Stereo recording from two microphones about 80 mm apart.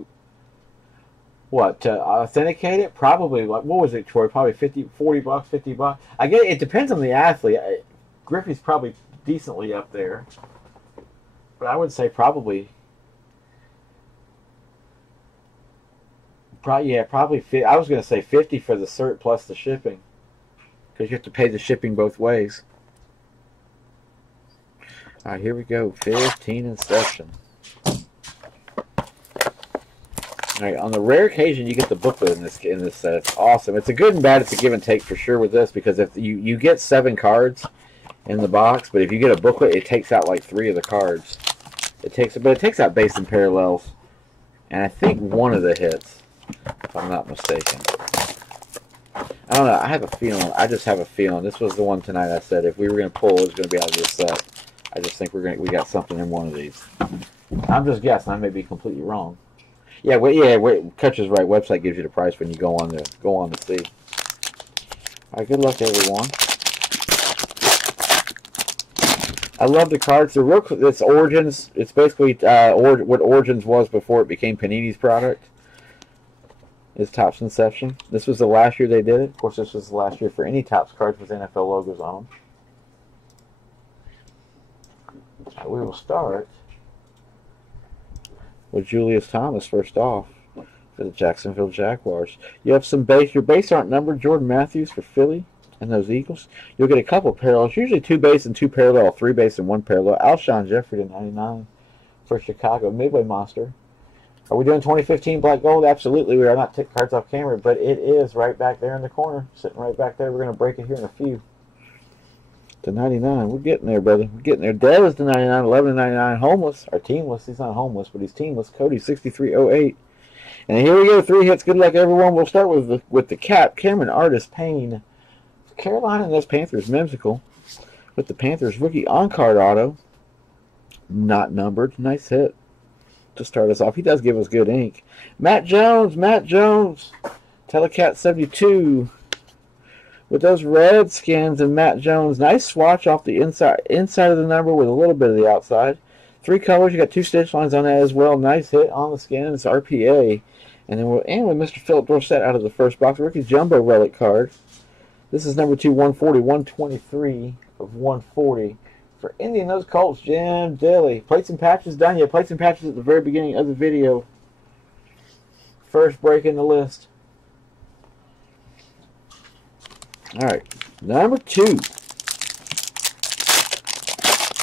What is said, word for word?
what, to authenticate it? Probably, what, what was it, Troy? Probably fifty, forty bucks, fifty bucks. I guess it depends on the athlete. Griffey's probably decently up there. But I would say probably, probably yeah, probably, I was going to say fifty for the cert plus the shipping. Because you have to pay the shipping both ways. All right, here we go. fifteen Inception. All right, on the rare occasion you get the booklet in this in this set. It's awesome. It's a good and bad. It's a give and take for sure with this, because if you you get seven cards in the box, but if you get a booklet, it takes out like three of the cards. It takes, but it takes out base and parallels, and I think one of the hits, if I'm not mistaken. I don't know. I have a feeling. I just have a feeling. This was the one tonight I said if we were going to pull, it was going to be out of this set. I just think we're going. We got something in one of these. I'm just guessing. I may be completely wrong. Yeah, wait, yeah. Wait, Catcher's right. Website gives you the price when you go on to go on to see. All right. Good luck, everyone. I love the cards. The real. It's Origins. It's basically uh, or, what Origins was before it became Panini's product. Is Topps Inception. This was the last year they did it. Of course, this was the last year for any Topps cards with N F L logos on them. So we will start with Julius Thomas first off for the Jacksonville Jaguars. You have some base. Your base aren't numbered. Jordan Matthews for Philly and those Eagles. You'll get a couple parallels. Usually two base and two parallel, three base and one parallel. Alshon Jeffrey to ninety-nine for Chicago. Midway Monster. Are we doing twenty fifteen black gold? Absolutely. We are not taking cards off camera, but it is right back there in the corner, sitting right back there. We're going to break it here in a few. To ninety-nine. We're getting there, brother. We're getting there. Dev is to ninety-nine. eleven to ninety-nine. Homeless. Or teamless. He's not homeless, but he's teamless. Cody sixty-three oh eight. And here we go. Three hits. Good luck, everyone. We'll start with the, with the cap. Cameron Artis Payne. Carolina and those Panthers. Memsicle. With the Panthers. Rookie on-card auto. Not numbered. Nice hit to start us off. He does give us good ink. Matt Jones. Matt Jones. Telecat seventy-two. With those Redskins and Matt Jones. Nice swatch off the inside inside of the number with a little bit of the outside. Three colors. You got two stitch lines on that as well. Nice hit on the skin. It's R P A. And then we'll end with Mister Philip Dorsett out of the first box. Rookie Jumbo Relic card. This is number two, one forty. one twenty-three of one forty. For Indian, those Colts, Jim Daly. Plates and patches done. Yeah, plates and patches at the very beginning of the video. First break in the list. All right, number two.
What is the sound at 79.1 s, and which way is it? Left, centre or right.
Speech, left.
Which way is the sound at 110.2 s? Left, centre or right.
Left.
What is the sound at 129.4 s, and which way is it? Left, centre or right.
Speech, centre.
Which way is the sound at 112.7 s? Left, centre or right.
Left.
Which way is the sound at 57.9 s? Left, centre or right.
Left.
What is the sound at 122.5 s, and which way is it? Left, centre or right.
Speech, centre.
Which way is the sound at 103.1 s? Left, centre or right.
Left.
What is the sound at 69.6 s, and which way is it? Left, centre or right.
Speech, centre.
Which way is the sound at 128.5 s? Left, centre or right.
Left.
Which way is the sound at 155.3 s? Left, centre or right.
Left.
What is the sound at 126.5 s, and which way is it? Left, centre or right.
Speech, left.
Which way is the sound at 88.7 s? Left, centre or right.
Left.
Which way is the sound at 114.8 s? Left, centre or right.
Centre.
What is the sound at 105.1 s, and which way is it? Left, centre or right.
Speech, left.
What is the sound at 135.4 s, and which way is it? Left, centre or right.
Speech, centre.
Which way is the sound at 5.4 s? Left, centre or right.
Left.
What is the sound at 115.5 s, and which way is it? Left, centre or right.
Speech, centre.